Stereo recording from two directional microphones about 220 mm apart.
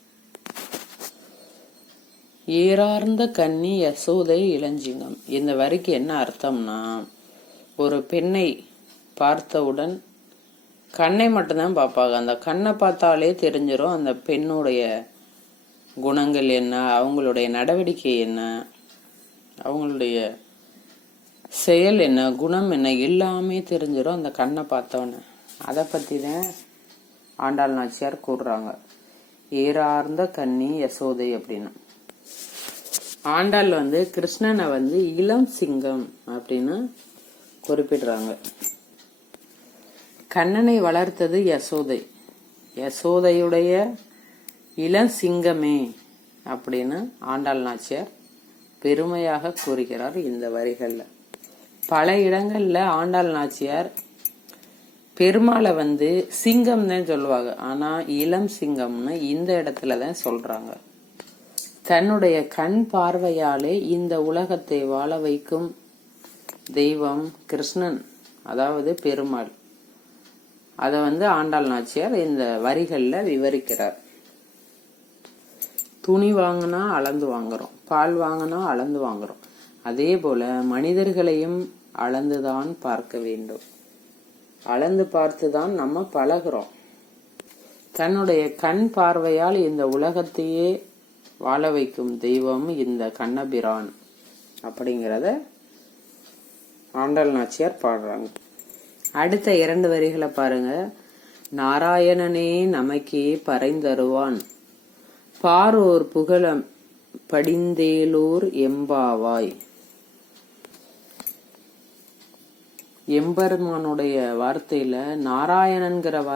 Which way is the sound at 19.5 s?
30° left (ahead or behind).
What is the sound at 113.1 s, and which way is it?
Speech, 5° right (ahead or behind).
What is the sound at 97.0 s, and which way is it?
Speech, 15° left (ahead or behind).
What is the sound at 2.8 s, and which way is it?
A woman's voice, 25° left (ahead or behind).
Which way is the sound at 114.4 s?
20° right (ahead or behind).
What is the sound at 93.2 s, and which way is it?
Speech, 20° right (ahead or behind).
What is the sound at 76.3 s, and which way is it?
A woman's voice, 15° right (ahead or behind).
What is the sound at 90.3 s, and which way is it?
Speech, 5° right (ahead or behind).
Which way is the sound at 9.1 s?
25° left (ahead or behind).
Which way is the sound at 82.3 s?
20° right (ahead or behind).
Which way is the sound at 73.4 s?
15° left (ahead or behind).